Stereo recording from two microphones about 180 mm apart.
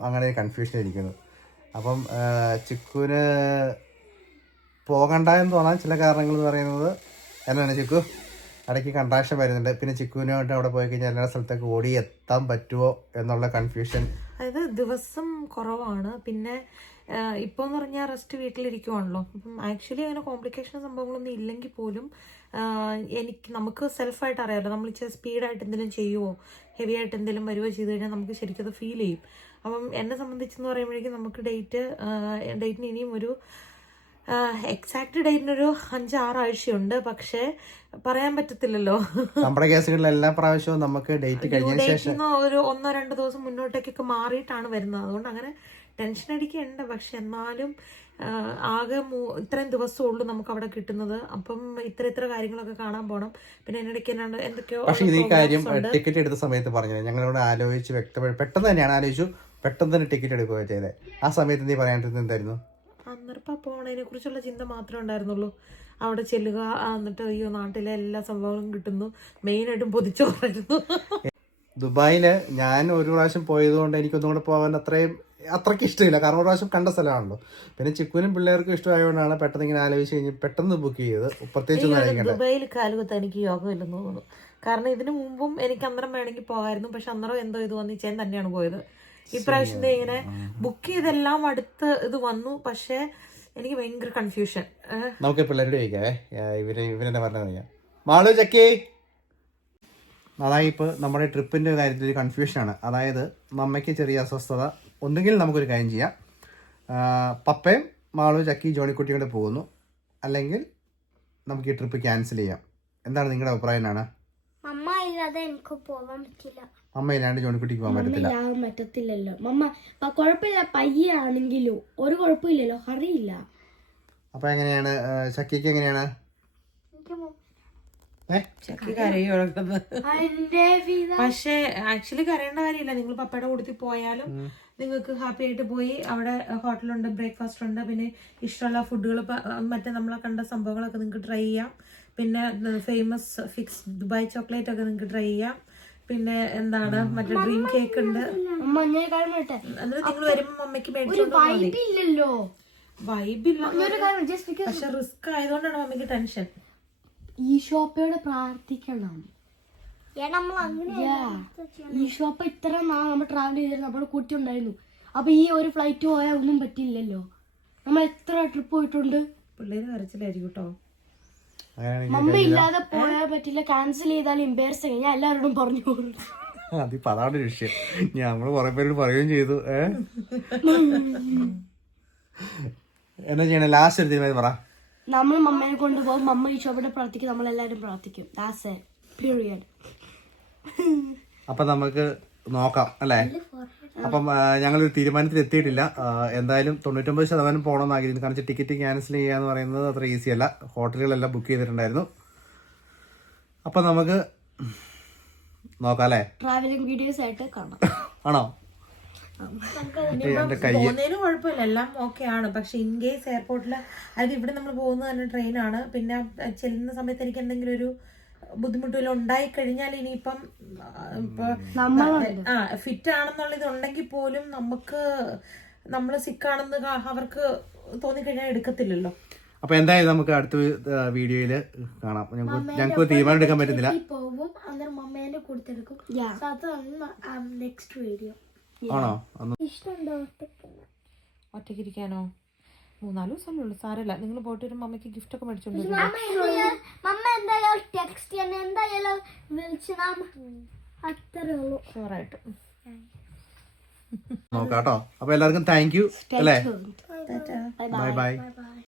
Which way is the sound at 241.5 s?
Centre (ahead or behind).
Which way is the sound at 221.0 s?
15° left (ahead or behind).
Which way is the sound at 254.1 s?
Centre (ahead or behind).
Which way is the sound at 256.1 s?
35° right (ahead or behind).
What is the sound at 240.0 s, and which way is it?
A woman's voice, centre (ahead or behind).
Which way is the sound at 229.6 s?
10° right (ahead or behind).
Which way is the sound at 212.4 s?
20° left (ahead or behind).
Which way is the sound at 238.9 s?
10° right (ahead or behind).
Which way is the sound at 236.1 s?
35° right (ahead or behind).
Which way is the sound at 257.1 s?
15° left (ahead or behind).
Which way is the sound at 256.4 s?
10° right (ahead or behind).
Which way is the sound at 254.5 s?
10° right (ahead or behind).